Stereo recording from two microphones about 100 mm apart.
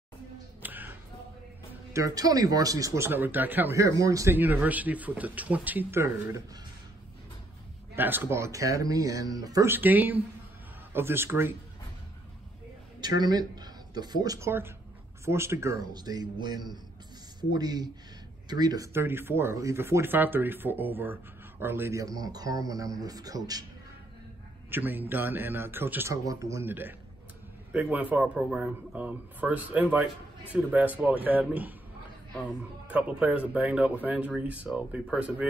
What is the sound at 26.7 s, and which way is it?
A man's voice, 20° right (ahead or behind).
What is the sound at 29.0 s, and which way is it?
A man's voice, 15° right (ahead or behind).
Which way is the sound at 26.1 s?
35° right (ahead or behind).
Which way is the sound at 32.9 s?
10° right (ahead or behind).